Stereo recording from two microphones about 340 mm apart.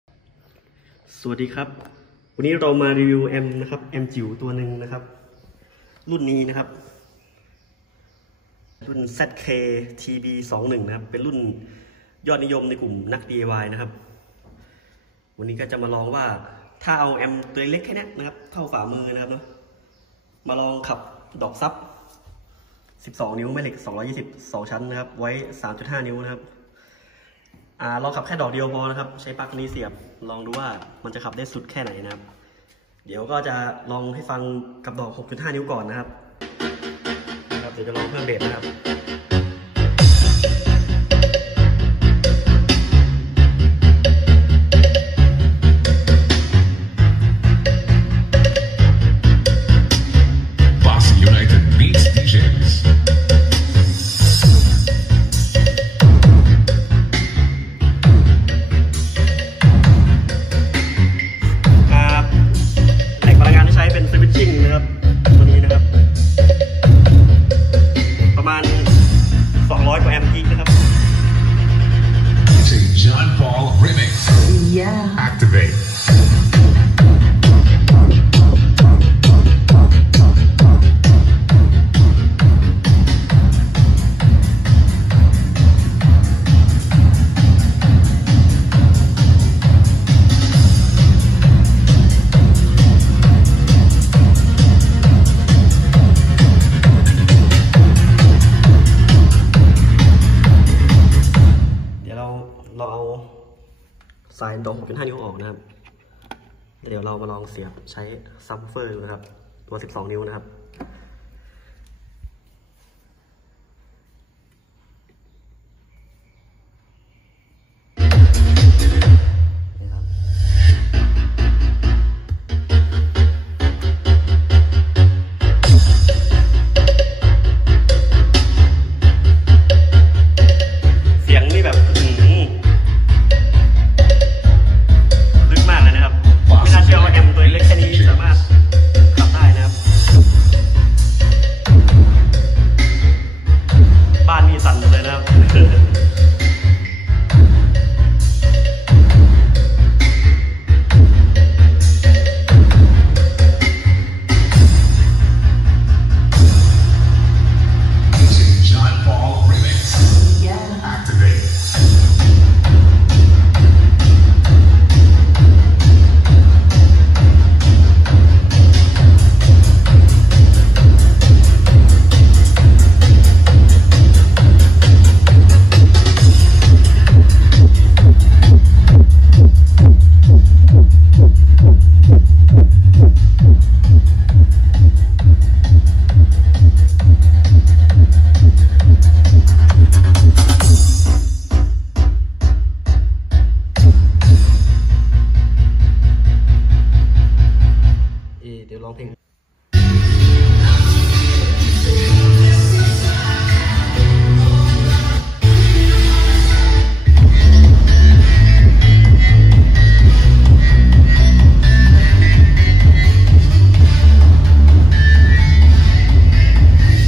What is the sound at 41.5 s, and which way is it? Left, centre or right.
Music, centre.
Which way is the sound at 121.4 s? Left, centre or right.
Centre.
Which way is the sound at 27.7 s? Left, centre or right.
Centre.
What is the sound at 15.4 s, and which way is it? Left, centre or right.
A man's voice, right.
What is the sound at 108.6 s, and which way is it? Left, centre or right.
A man's voice, centre.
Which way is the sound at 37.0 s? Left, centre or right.
Centre.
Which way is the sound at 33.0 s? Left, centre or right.
Centre.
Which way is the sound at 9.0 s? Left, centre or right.
Right.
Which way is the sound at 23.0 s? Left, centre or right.
Centre.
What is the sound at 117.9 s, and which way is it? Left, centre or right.
Music, centre.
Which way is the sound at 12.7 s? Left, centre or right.
Right.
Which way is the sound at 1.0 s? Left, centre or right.
Centre.